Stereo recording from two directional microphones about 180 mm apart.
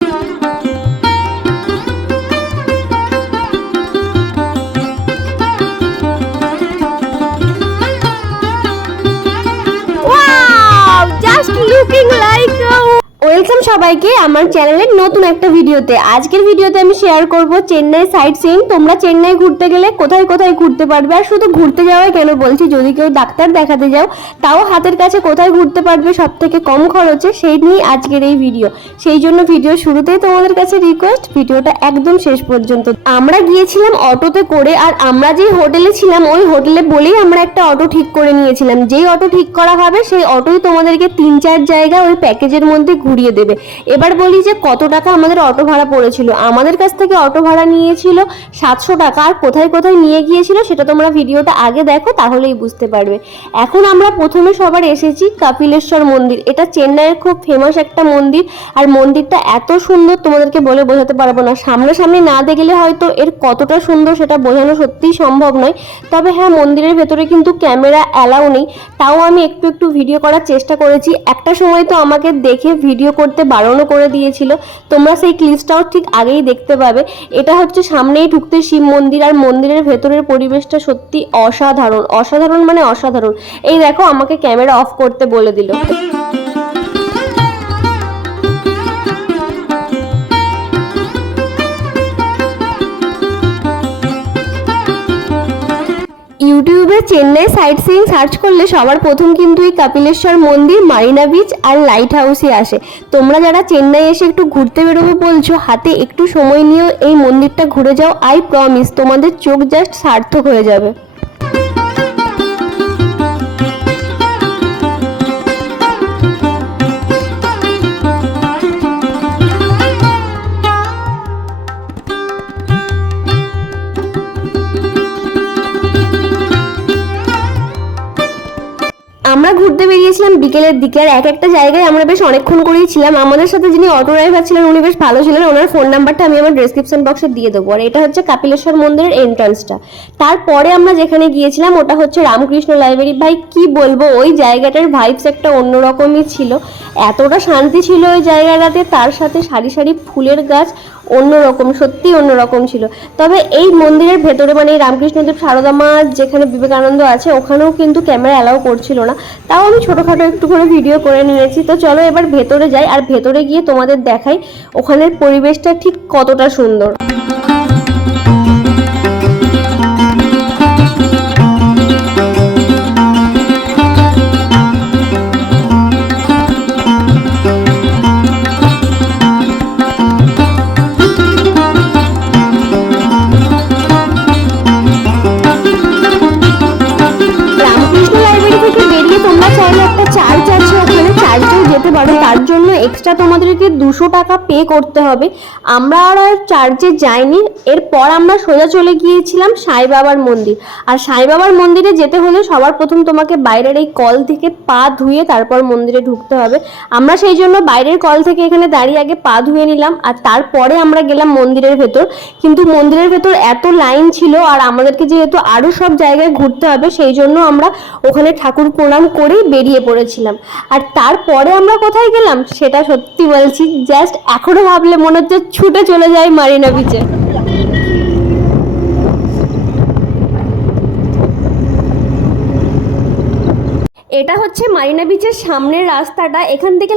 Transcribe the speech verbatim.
Welcome সবাইকে আমার চ্যানেলের নতুন একটা ভিডিওতে। আজকের ভিডিওতে আমি শেয়ার করব চেন্নাই সাইট সিইং। তোমরা চেন্নাই ঘুরতে গেলে কোথায় কোথায় ঘুরতে পারবে, আর শুধু ঘুরতে যাওয়াই কেন বলছি, যদি কেউ ডাক্তার দেখাতে যাও তাও হাতের কাছে কোথায় ঘুরতে পারবে সব থেকে কম খরচে, সেই নিয়ে আজকের এই ভিডিও। সেই জন্য ভিডিও শুরুতেই তোমাদের কাছে রিকোয়েস্ট, ভিডিওটা একদম শেষ পর্যন্ত। আমরা গিয়েছিলাম অটোতে করে, আর আমরা যে হোটেলে ছিলাম ওই হোটেলে বলেই আমরা একটা অটো ঠিক করে নিয়েছিলাম। যেই অটো ঠিক করা হবে সেই অটোই তোমাদেরকে তিন চার জায়গা ওই প্যাকেজের মধ্যে ঘুরিয়ে দেবে। এবার বলি যে কত টাকা আমাদের অটো ভাড়া পড়েছিল। আমাদের কাছ থেকে অটো ভাড়া নিয়েছিল সাতশো টাকা, আর কোথায় কোথায় নিয়ে গিয়েছিল সেটা তোমরা ভিডিওটা আগে দেখো, তাহলেই বুঝতে পারবে। এখন আমরা প্রথমে সবার এসেছি কপিলেশ্বর মন্দির। এটা চেন্নাইয়ের খুব ফেমাস একটা মন্দির, আর মন্দিরটা এত সুন্দর তোমাদেরকে বলে বোঝাতে পারবো না। সামনাসামনি না দেখলে হয়তো এর কতটা সুন্দর সেটা বোঝানো সত্যিই সম্ভব নয়। তবে হ্যাঁ, মন্দিরের ভেতরে কিন্তু ক্যামেরা অ্যালাউ নেই, তাও আমি একটু একটু ভিডিও করার চেষ্টা করেছি। একটা সময় তো আমাকে দেখে ভিডিও করতে বারণও করে দিয়েছিল, তোমরা সেই ক্লিপসটাও ঠিক আগেই দেখতে পাবে। এটা হচ্ছে সামনেই ঢুকতে শিব মন্দির, আর মন্দিরের ভেতরের পরিবেশটা সত্যি অসাধারণ, অসাধারণ মানে অসাধারণ। এই দেখো, আমাকে ক্যামেরা অফ করতে বলে দিল। ইউটিউবে চেন্নাই সাইট সিইং সার্চ করলে সবার প্রথম কিন্তু এই কপিলেশ্বর মন্দির, মারিনা বিচ আর লাইট হাউসে আসে। তোমরা যারা চেন্নাই এসে একটু ঘুরতে বেরোবে বলছো, হাতে একটু সময় নিয়েও এই মন্দিরটা ঘুরে যাও, আই প্রমিস তোমাদের চোখ জাস্ট সার্থক হয়ে যাবে। আমরা ঘুরতে বেরিয়েছিলাম বিকেলের দিকে, আর এক একটা জায়গায় আমরা বেশ অনেকক্ষণ করেই ছিলাম। আমাদের সাথে যিনি অটো ড্রাইভার ছিলেন উনি বেশ ভালো ছিলেন, ওনার ফোন নাম্বারটা আমি আমার ডেসক্রিপশন বক্সে দিয়ে দেবো। আর এটা হচ্ছে কপিলেশ্বর মন্দিরের এন্ট্রান্সটা। তারপরে আমরা যেখানে গিয়েছিলাম ওটা হচ্ছে রামকৃষ্ণ লাইব্রেরি। ভাই কি বলবো, ওই জায়গাটার ভাইবস একটা অন্যরকমই ছিল, এতটা শান্তি ছিল ওই জায়গাটাতে। তার সাথে সারি সারি ফুলের গাছ, অন্যরকম, সত্যি অন্যরকম ছিল। তবে এই মন্দিরের ভেতরে মানে রামকৃষ্ণদেব সারদা মা যেখানে বিবেকানন্দ আছে ওখানেও কিন্তু ক্যামেরা অ্যালাউ করছিল না, তাও আমি ছোটোখাটো একটু করে ভিডিও করে নিয়েছি। তো চলো এবার ভেতরে যাই, আর ভেতরে গিয়ে তোমাদের দেখাই ওখানের পরিবেশটা ঠিক কতটা সুন্দর। তার জন্য এক্সট্রা তোমাদেরকে দুশো টাকা পে করতে হবে। আমরা আর চার্চে যাইনি, এরপর আমরা সোজা চলে গিয়েছিলাম সাই বাবার মন্দির। আর সাই বাবার মন্দিরে যেতে হলে সবার প্রথম তোমাকে বাইরের এই কল থেকে পা ধুয়ে তারপর মন্দিরে ঢুকতে হবে। আমরা সেই জন্য বাইরের কল থেকে এখানে দাঁড়িয়ে আগে পা ধুয়ে নিলাম, আর তারপরে আমরা গেলাম মন্দিরের ভেতর। কিন্তু মন্দিরের ভেতর এত লাইন ছিল, আর আমাদেরকে যেহেতু আরও সব জায়গায় ঘুরতে হবে সেই জন্য আমরা ওখানে ঠাকুর প্রণাম করেই বেরিয়ে পড়েছিলাম। আর তারপরে আমরা কোথায় গেলাম সেটা সত্যি বলছি, জাস্ট এখনো ভাবলে মনে হচ্ছে ছুটে চলে যায় মারিনা বিচে। এটা হচ্ছে মারিনা বিচের সামনের রাস্তাটা। এখান থেকে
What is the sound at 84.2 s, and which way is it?
A woman's voice, 30° right (ahead or behind).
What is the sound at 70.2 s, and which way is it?
A woman's voice, 25° right (ahead or behind).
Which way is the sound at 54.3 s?
40° right (ahead or behind).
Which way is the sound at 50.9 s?
25° right (ahead or behind).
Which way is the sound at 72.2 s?
40° right (ahead or behind).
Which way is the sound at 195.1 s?
25° right (ahead or behind).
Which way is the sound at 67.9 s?
20° right (ahead or behind).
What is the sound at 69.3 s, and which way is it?
A woman's voice, 35° right (ahead or behind).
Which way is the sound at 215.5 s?
50° right (ahead or behind).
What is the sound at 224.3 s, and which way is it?
Speech, 15° right (ahead or behind).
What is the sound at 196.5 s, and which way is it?
A woman's voice, 30° right (ahead or behind).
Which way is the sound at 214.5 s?
25° right (ahead or behind).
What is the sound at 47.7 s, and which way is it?
A woman's voice, 35° right (ahead or behind).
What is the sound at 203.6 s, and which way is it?
A woman's voice, 30° right (ahead or behind).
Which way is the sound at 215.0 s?
35° right (ahead or behind).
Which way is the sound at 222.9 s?
35° right (ahead or behind).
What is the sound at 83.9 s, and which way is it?
Speech, 15° right (ahead or behind).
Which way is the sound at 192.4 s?
50° right (ahead or behind).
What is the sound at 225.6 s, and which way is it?
A woman's voice, 35° right (ahead or behind).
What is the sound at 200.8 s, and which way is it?
A woman's voice, 25° right (ahead or behind).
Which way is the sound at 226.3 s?
20° right (ahead or behind).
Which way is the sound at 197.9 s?
20° right (ahead or behind).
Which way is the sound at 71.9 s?
20° right (ahead or behind).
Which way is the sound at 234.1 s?
65° right (ahead or behind).